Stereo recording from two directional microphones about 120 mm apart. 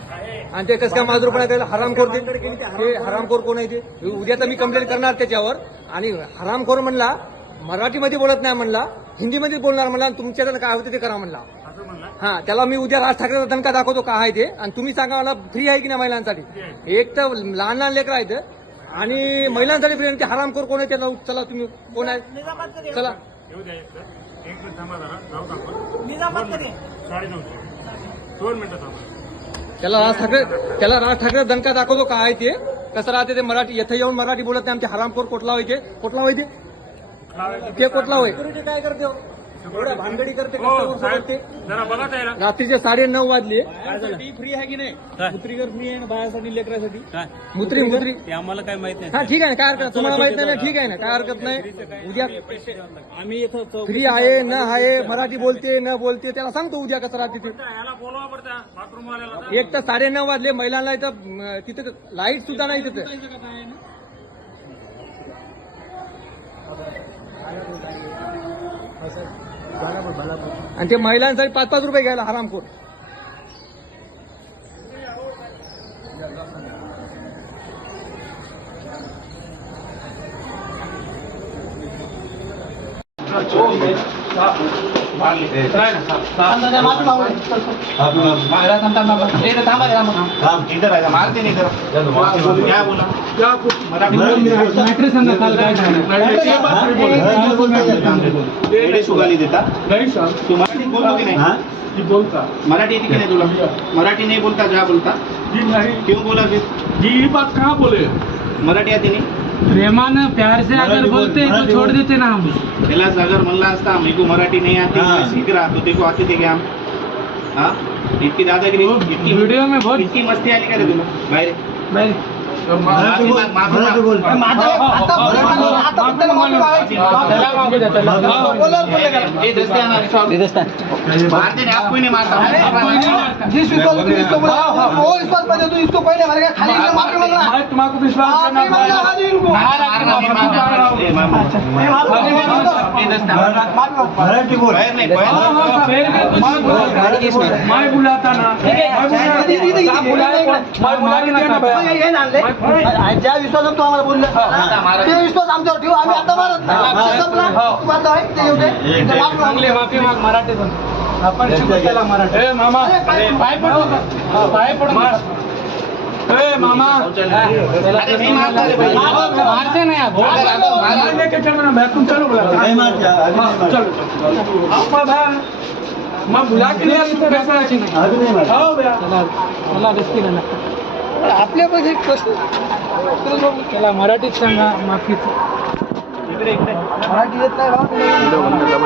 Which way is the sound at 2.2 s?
40° right (ahead or behind).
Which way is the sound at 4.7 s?
35° right (ahead or behind).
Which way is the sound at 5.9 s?
20° right (ahead or behind).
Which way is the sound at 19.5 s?
25° right (ahead or behind).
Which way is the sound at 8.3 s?
35° right (ahead or behind).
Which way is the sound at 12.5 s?
25° right (ahead or behind).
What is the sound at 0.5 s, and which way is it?
A man's voice, 15° right (ahead or behind).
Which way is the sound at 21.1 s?
15° left (ahead or behind).